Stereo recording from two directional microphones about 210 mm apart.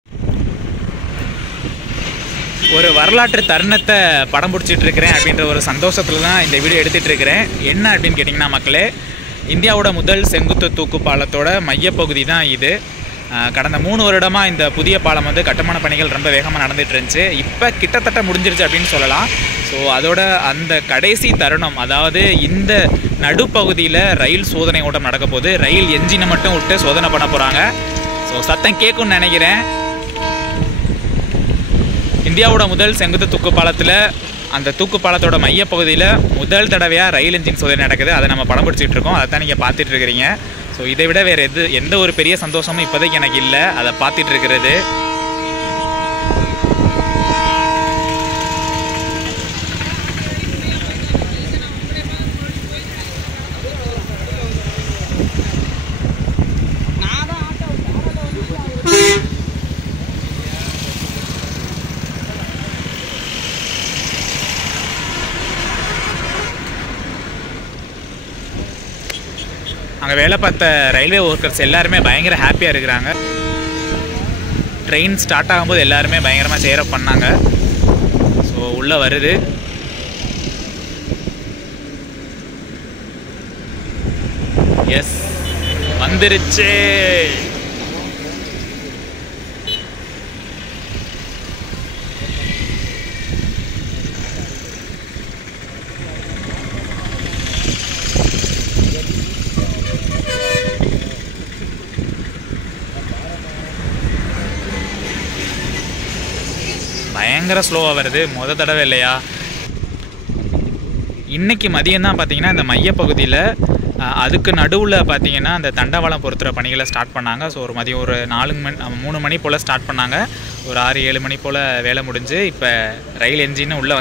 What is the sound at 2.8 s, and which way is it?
Speech, 10° right (ahead or behind).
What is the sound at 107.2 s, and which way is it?
Speech, 5° right (ahead or behind).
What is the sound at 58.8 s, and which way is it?
Vehicle, 60° right (ahead or behind).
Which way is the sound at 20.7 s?
10° right (ahead or behind).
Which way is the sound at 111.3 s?
10° right (ahead or behind).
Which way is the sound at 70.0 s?
5° right (ahead or behind).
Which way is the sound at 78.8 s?
5° right (ahead or behind).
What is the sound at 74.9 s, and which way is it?
Speech, 5° right (ahead or behind).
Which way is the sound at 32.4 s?
5° right (ahead or behind).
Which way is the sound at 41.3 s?
10° right (ahead or behind).